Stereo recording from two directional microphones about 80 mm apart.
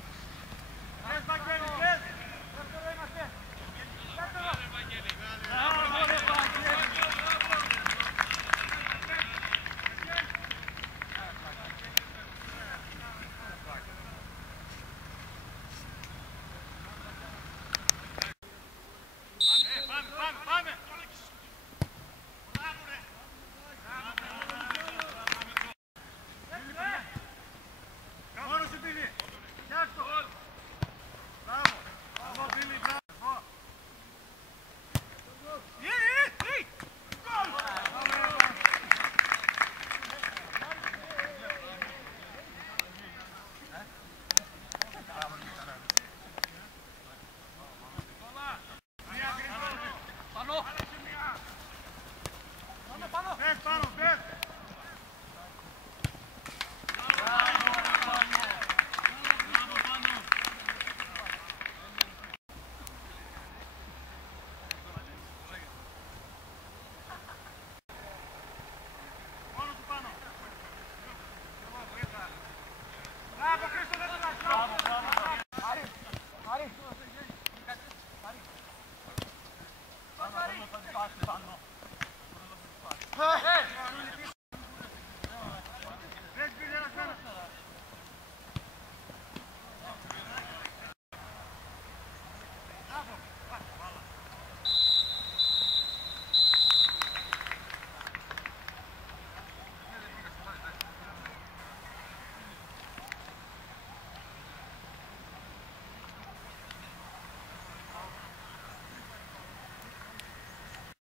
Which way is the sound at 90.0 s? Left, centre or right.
Left.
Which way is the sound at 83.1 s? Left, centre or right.
Centre.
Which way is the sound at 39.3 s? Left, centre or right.
Left.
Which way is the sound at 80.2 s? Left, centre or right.
Left.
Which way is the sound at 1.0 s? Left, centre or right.
Left.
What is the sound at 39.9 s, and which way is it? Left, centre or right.
Run, left.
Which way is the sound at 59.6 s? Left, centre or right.
Left.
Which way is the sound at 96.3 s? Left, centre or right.
Centre.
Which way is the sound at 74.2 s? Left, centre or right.
Left.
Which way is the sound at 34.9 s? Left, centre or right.
Centre.